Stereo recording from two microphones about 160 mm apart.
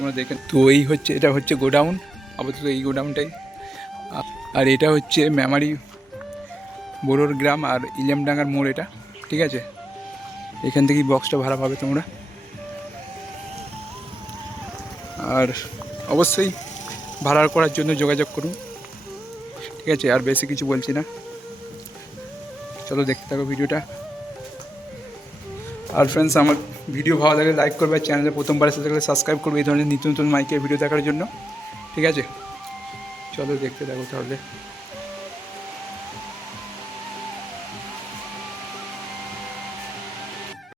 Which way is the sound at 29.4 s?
Centre (ahead or behind).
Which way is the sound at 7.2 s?
5° left (ahead or behind).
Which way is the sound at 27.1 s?
25° left (ahead or behind).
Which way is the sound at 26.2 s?
15° left (ahead or behind).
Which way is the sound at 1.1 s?
15° left (ahead or behind).